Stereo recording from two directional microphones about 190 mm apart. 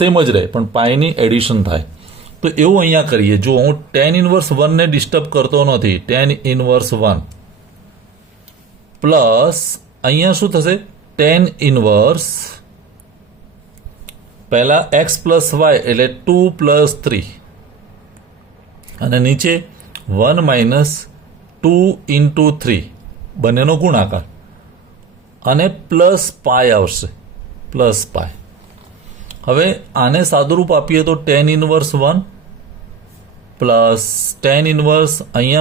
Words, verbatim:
Same જ રહે પણ પાઈની એડિશન થાય. તો એવું અહીંયા કરીએ. જો હું ટેન ઇનવર્સ વનને ડિસ્ટર્બ કરતો નથી, ટેન ઇનવર્સ વન પ્લસ અહીંયા શું થશે, ટેન ઇનવર્સ પહેલા એક્સ પ્લસ વાય એટલે ટુ પ્લસ થ્રી અને નીચે one minus two into three બંનેનો ગુણાકાર અને પ્લસ પાય આવશે, પ્લસ પાય. હવે આને સાદુરૂપ આપીએ તો tan inverse one plus tan inverse અહીંયા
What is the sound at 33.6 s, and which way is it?
Speech, 50° right (ahead or behind).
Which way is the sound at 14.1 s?
40° right (ahead or behind).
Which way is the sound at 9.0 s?
50° right (ahead or behind).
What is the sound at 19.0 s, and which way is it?
Speech, 50° right (ahead or behind).